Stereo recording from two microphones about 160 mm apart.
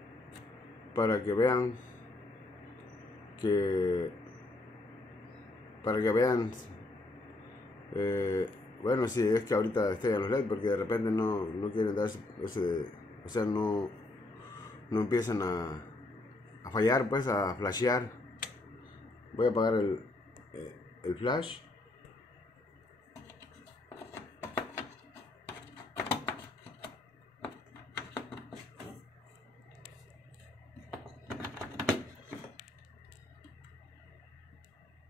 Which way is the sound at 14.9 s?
25° left (ahead or behind).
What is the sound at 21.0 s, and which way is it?
Speech, 30° left (ahead or behind).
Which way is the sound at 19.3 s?
25° left (ahead or behind).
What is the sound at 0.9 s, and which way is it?
Speech, 25° left (ahead or behind).